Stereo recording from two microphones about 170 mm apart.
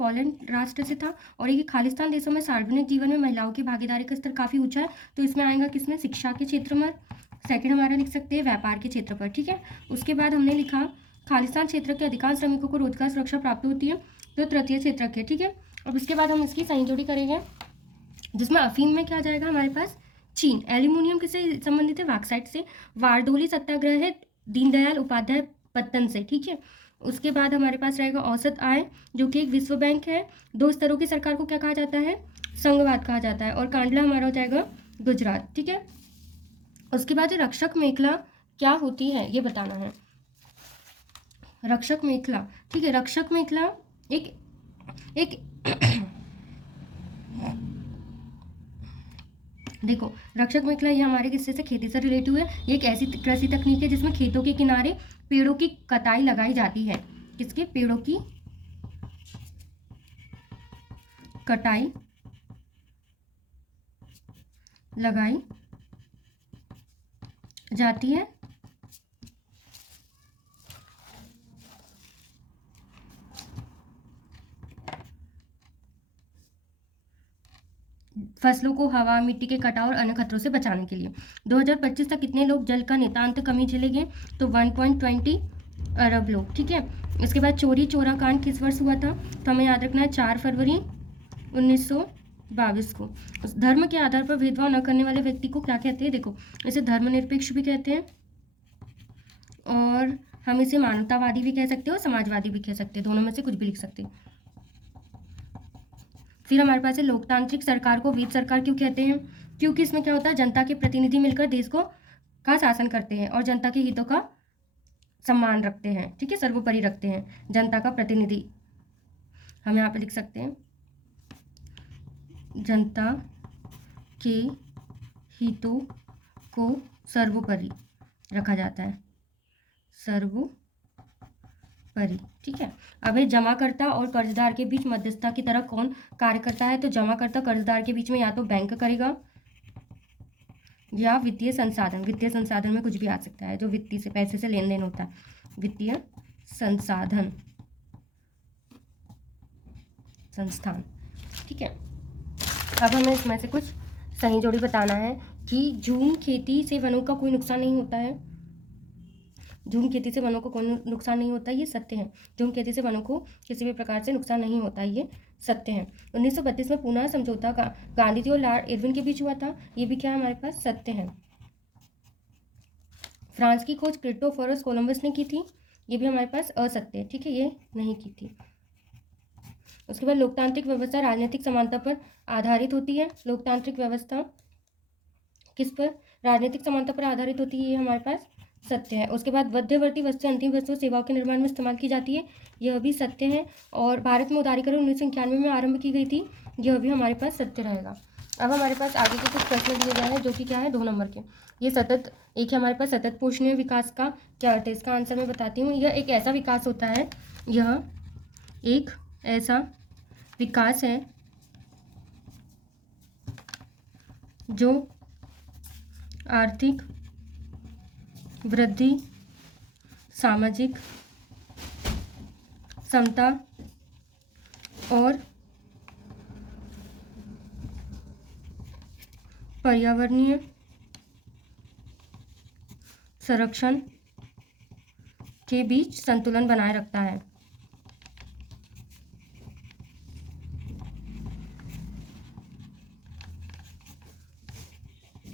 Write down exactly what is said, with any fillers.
Poland राष्ट्र से था। और ये खालिस्तान देशों में सार्वजनिक जीवन में महिलाओं की भागीदारी का स्तर काफ़ी ऊंचा है, तो इसमें आएगा किसमें, शिक्षा के क्षेत्र में। सेकंड हमारा लिख सकते हैं व्यापार के क्षेत्र पर, ठीक है। उसके बाद हमने लिखा खालिस्तान क्षेत्र के अधिकांश श्रमिकों को रोजगार सुरक्षा प्राप्त होती है, तो तृतीय क्षेत्र के, ठीक है। अब उसके बाद हम इसकी सही जोड़ी करेंगे, जिसमें अफीम में क्या जाएगा हमारे पास, चीन। एल्यूमिनियम किससे संबंधित है, बॉक्साइट से। वारधोली सत्याग्रह है दीनदयाल उपाध्याय पत्तन से, ठीक है। उसके बाद हमारे पास रहेगा औसत आय, जो कि एक विश्व बैंक है। दो स्तरों की सरकार को क्या कहा जाता है, संघवाद कहा जाता है। और कांडला हमारा हो जाएगा गुजरात, ठीक है। उसके बाद रक्षक मेखला क्या होती है ये बताना है। रक्षक मेखला, ठीक है। रक्षक मेखला एक एक देखो, रक्षक मेखला ये हमारे किस्से से खेती से रिलेटिव है। ये एक ऐसी कृषि तकनीक है जिसमें खेतों के किनारे पेड़ों की कटाई लगाई जाती है। किसके, पेड़ों की कटाई लगाई जाती है, फसलों को हवा, मिट्टी के कटाव और अन्य खतरों से बचाने के लिए। दो हज़ार पच्चीस तक कितने लोग जल का नितांत कमी झेलेंगे, तो वन पॉइंट टू ज़ीरो अरब लोग, ठीक है। इसके बाद चोरी चोरा कांड किस वर्ष हुआ था, तो हमें याद रखना है चार फरवरी उन्नीस सौ बाईस को। धर्म के आधार पर भेदभाव न करने वाले व्यक्ति को क्या कहते हैं, देखो इसे धर्मनिरपेक्ष भी कहते हैं, और हम इसे मानवतावादी भी कह सकते हैं और समाजवादी भी कह सकते हैं, दोनों में से कुछ भी लिख सकते हैं। फिर हमारे पास है लोकतांत्रिक सरकार को वेद सरकार क्यों कहते हैं, क्योंकि इसमें क्या होता है, जनता के प्रतिनिधि मिलकर देश को का शासन करते हैं और जनता के हितों का सम्मान रखते हैं, ठीक है, सर्वोपरि रखते हैं। जनता का प्रतिनिधि हम यहाँ पे लिख सकते हैं, जनता के हितों को सर्वोपरि रखा जाता है, सर्वोपरि, ठीक है। अब ये जमाकर्ता और कर्जदार के बीच मध्यस्थता की तरह कौन कार्य करता है, तो जमाकर्ता कर्जदार के बीच में या तो बैंक करेगा या वित्तीय संसाधन, वित्तीय संसाधन में कुछ भी आ सकता है जो वित्तीय से पैसे से लेन देन होता है, वित्तीय संसाधन संस्थान, ठीक है। अब हमें इसमें से कुछ सही जोड़ी बताना है कि झूम खेती से वनों का कोई नुकसान नहीं होता है, झूम खेती से वनों को कोई नुकसान नहीं होता, ये सत्य है। झूम खेती से वनों को किसी भी प्रकार से नुकसान नहीं होता, ये सत्य है। उन्नीस सौ बत्तीस में पूना समझौता का गांधी जी और लॉर्ड इरविन के बीच हुआ था, ये भी क्या हमारे पास सत्य है। फ्रांस की खोज क्रिस्टोफरस कोलंबस ने की थी, ये भी हमारे पास असत्य है, ठीक है, ये नहीं की थी। उसके बाद लोकतांत्रिक व्यवस्था राजनीतिक समानता पर आधारित होती है, लोकतांत्रिक व्यवस्था किस पर, राजनीतिक समानता पर आधारित होती है, ये हमारे पास सत्य है। उसके बाद मध्यवर्ती वस्तु अंतिम वस्तु सेवाओं के निर्माण में इस्तेमाल की जाती है, यह भी सत्य है। और भारत में उदारीकरण उन्नीस सौ इक्यानवे में आरंभ की गई थी, यह भी हमारे पास सत्य रहेगा। अब हमारे पास आगे के कुछ प्रश्न दिए गए हैं जो कि क्या है, दो नंबर के। ये सतत, एक है हमारे पास सतत पोषणीय विकास का क्या अर्थ है, इसका आंसर मैं बताती हूँ। यह एक ऐसा विकास होता है, यह एक ऐसा विकास है जो आर्थिक वृद्धि, सामाजिक समता और पर्यावरणीय संरक्षण के बीच संतुलन बनाए रखता है।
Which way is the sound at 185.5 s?
35° right (ahead or behind).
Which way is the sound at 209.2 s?
75° right (ahead or behind).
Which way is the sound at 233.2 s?
70° right (ahead or behind).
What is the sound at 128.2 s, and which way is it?
A woman's voice, 60° right (ahead or behind).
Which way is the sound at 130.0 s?
60° right (ahead or behind).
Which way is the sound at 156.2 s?
45° right (ahead or behind).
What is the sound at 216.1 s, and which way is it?
Speech, 70° right (ahead or behind).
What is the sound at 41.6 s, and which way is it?
Speech, 45° right (ahead or behind).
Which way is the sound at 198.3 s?
15° right (ahead or behind).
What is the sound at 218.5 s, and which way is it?
A woman's voice, 75° right (ahead or behind).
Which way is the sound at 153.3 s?
10° right (ahead or behind).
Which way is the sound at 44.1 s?
40° right (ahead or behind).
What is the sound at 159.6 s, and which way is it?
Speech, 40° right (ahead or behind).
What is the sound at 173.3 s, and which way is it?
A woman's voice, 45° right (ahead or behind).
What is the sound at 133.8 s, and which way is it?
Speech, 45° right (ahead or behind).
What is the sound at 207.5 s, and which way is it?
Speech, 60° right (ahead or behind).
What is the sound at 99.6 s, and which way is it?
A woman's voice, 60° right (ahead or behind).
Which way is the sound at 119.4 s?
60° right (ahead or behind).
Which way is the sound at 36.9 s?
50° right (ahead or behind).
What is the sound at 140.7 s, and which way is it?
Speech, 50° right (ahead or behind).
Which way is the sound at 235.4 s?
70° right (ahead or behind).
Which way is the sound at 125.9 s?
5° right (ahead or behind).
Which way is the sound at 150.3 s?
45° right (ahead or behind).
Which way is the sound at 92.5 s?
55° right (ahead or behind).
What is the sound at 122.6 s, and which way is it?
A woman's voice, 60° right (ahead or behind).